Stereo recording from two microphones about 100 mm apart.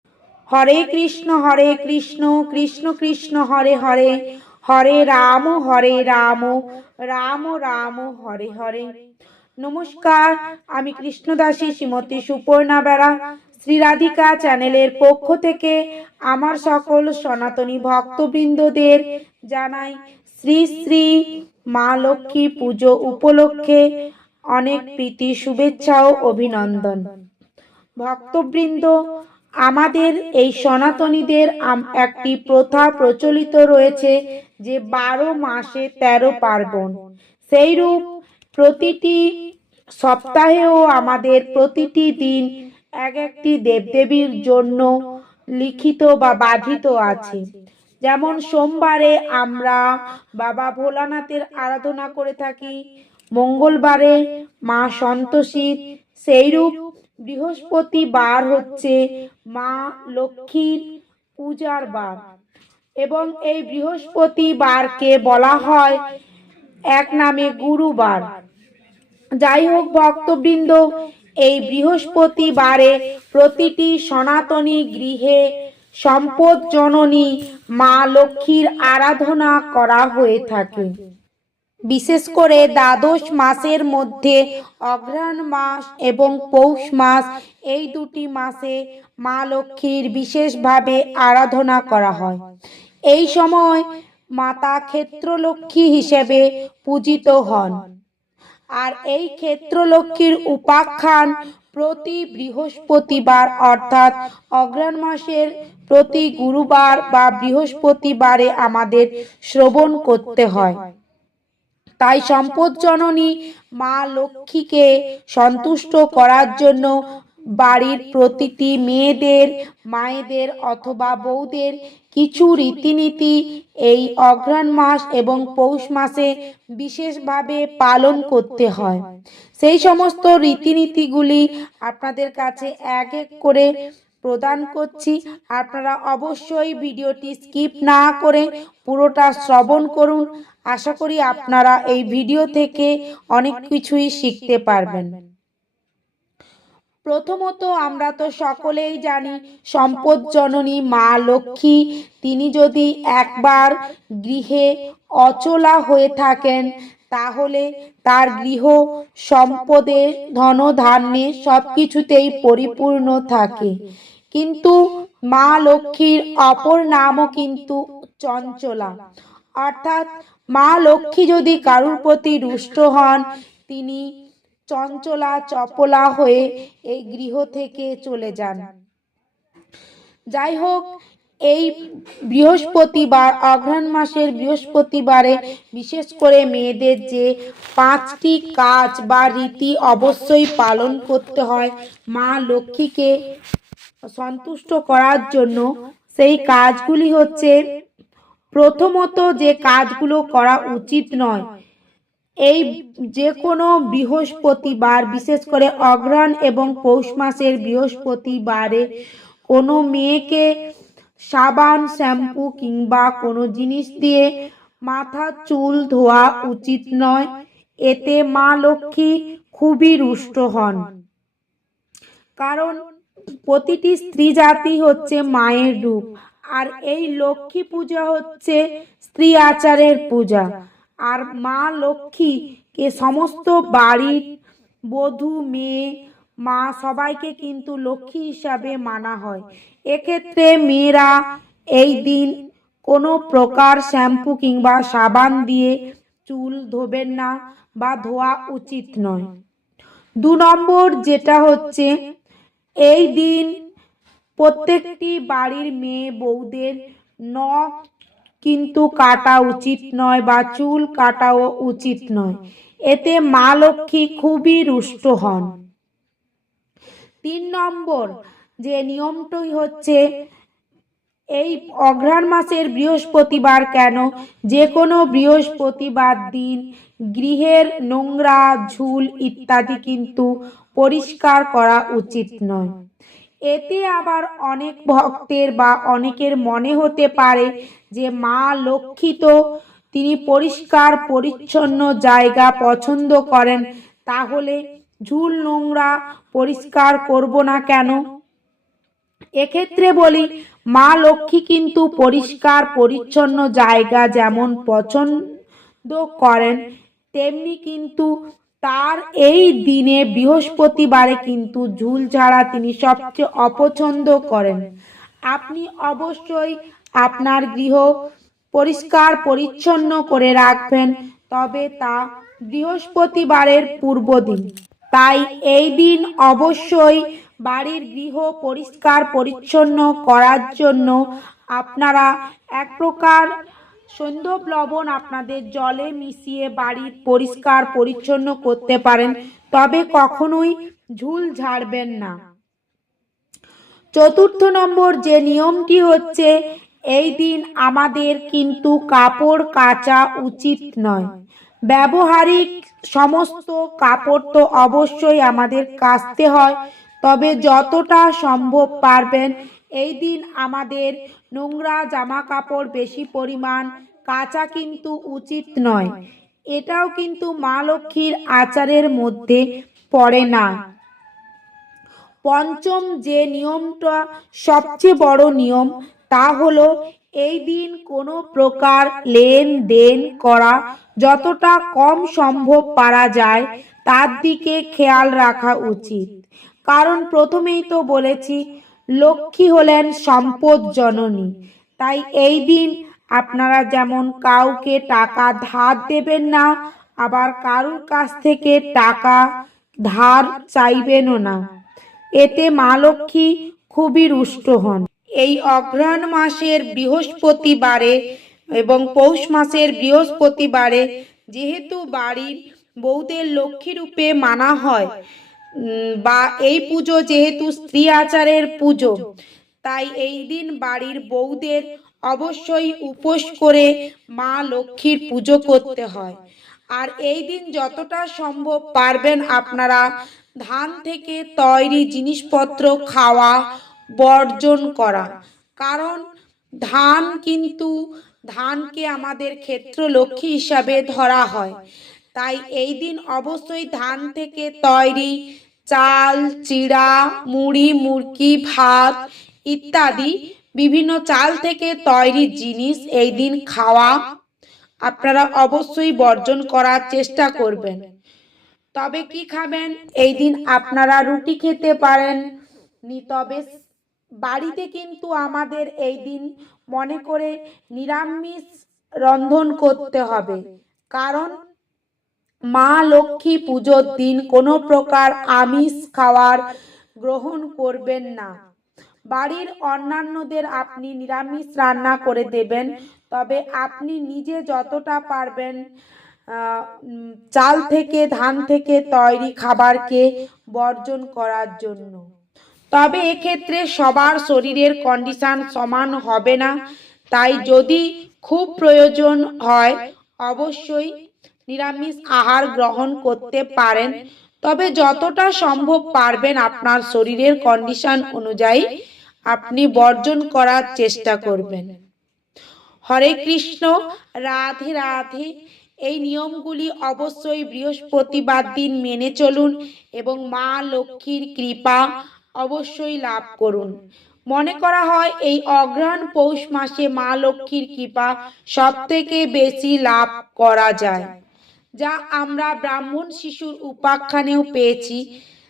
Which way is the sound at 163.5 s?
45° left (ahead or behind).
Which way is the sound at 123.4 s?
40° left (ahead or behind).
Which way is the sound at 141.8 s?
Centre (ahead or behind).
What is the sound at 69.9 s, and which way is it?
A woman's voice, 20° left (ahead or behind).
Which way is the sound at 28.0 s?
10° left (ahead or behind).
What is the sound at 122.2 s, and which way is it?
Speech, 15° left (ahead or behind).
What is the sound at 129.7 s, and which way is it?
A woman's voice, 5° left (ahead or behind).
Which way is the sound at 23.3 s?
15° left (ahead or behind).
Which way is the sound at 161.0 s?
45° left (ahead or behind).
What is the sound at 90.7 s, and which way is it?
A woman's voice, 30° left (ahead or behind).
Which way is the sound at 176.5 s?
40° left (ahead or behind).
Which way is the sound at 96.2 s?
40° left (ahead or behind).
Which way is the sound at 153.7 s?
45° left (ahead or behind).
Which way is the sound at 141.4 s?
10° left (ahead or behind).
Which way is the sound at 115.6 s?
10° left (ahead or behind).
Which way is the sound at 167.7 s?
15° left (ahead or behind).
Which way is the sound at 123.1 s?
40° left (ahead or behind).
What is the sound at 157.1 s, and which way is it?
Speech, 5° left (ahead or behind).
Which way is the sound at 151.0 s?
40° left (ahead or behind).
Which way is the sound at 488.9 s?
5° right (ahead or behind).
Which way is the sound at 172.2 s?
5° left (ahead or behind).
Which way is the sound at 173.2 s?
40° left (ahead or behind).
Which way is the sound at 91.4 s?
15° left (ahead or behind).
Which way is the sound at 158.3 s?
Centre (ahead or behind).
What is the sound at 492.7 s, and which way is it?
A woman's voice, 5° right (ahead or behind).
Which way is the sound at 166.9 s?
45° left (ahead or behind).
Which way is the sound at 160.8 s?
30° left (ahead or behind).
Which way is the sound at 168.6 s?
15° left (ahead or behind).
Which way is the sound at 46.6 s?
10° left (ahead or behind).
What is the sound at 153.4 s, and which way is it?
Speech, 25° left (ahead or behind).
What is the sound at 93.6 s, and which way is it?
Speech, 40° left (ahead or behind).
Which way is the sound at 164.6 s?
10° left (ahead or behind).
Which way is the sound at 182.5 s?
5° left (ahead or behind).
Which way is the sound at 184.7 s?
10° left (ahead or behind).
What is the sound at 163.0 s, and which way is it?
Speech, 10° left (ahead or behind).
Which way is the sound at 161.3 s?
10° left (ahead or behind).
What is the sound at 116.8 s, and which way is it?
A woman's voice, 5° left (ahead or behind).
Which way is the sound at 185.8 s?
45° left (ahead or behind).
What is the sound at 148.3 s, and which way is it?
Speech, 40° left (ahead or behind).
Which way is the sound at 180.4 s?
5° left (ahead or behind).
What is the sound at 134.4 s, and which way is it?
A woman's voice, 5° left (ahead or behind).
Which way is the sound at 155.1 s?
10° left (ahead or behind).